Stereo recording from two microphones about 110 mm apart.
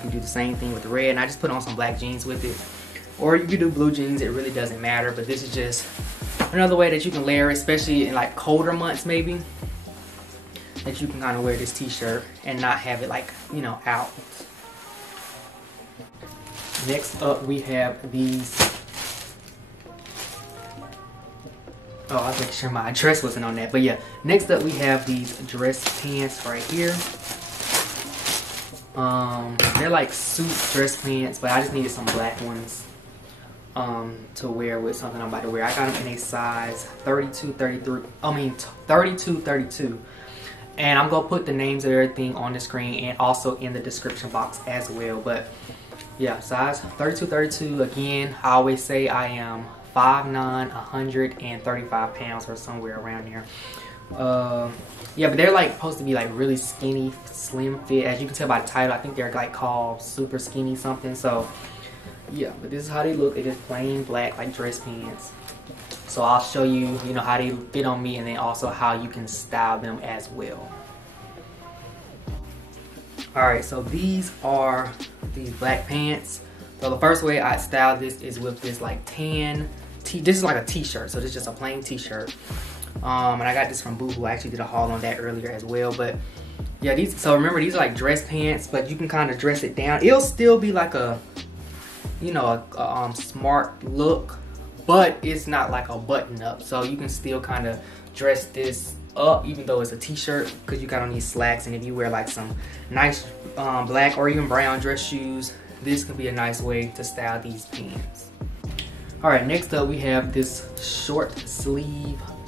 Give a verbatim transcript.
You do the same thing with the red, and I just put on some black jeans with it. Or you can do blue jeans, it really doesn't matter, but this is just another way that you can layer, especially in like colder months maybe, that you can kind of wear this t-shirt and not have it like, you know, out. Next up we have these. Oh, I was making sure my dress wasn't on that, but yeah. Next up we have these dress pants right here. Um, they're like suit dress pants, but I just needed some black ones um, to wear with something I'm about to wear. I got them in a size thirty-two, thirty-three, I mean thirty-two, thirty-two. And I'm going to put the names of everything on the screen and also in the description box as well. But yeah, size thirty-two, thirty-two. Again, I always say I am five nine, one hundred thirty-five pounds or somewhere around there. Uh, yeah, but they're like supposed to be like really skinny, slim fit. As you can tell by the title, I think they're like called super skinny something. So yeah, but this is how they look. They're just plain black like dress pants. So I'll show you, you know, how they fit on me, and then also how you can style them as well. Alright, so these are these black pants. So the first way I style this is with this like tan t. This is like a t-shirt, so this is just a plain t-shirt. Um, and I got this from Boohoo. I actually did a haul on that earlier as well. But yeah, these. So remember, these are like dress pants, but you can kind of dress it down. It'll still be like a, you know, a, a um, smart look, but it's not like a button up. So you can still kind of dress this up, even though it's a t-shirt, because you got on these slacks. And if you wear like some nice um, black or even brown dress shoes, this could be a nice way to style these pants. All right, next up we have this short sleeve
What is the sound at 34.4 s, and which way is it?
Speech, centre (ahead or behind).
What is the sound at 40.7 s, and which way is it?
Speech, 5° left (ahead or behind).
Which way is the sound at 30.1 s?
30° right (ahead or behind).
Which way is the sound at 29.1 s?
15° right (ahead or behind).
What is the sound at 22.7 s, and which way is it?
Speech, 5° left (ahead or behind).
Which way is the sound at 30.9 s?
20° left (ahead or behind).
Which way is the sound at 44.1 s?
5° right (ahead or behind).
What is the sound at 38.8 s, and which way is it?
Speech, 5° left (ahead or behind).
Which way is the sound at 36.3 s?
Centre (ahead or behind).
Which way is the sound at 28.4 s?
Centre (ahead or behind).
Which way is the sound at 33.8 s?
10° left (ahead or behind).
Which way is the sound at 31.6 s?
30° right (ahead or behind).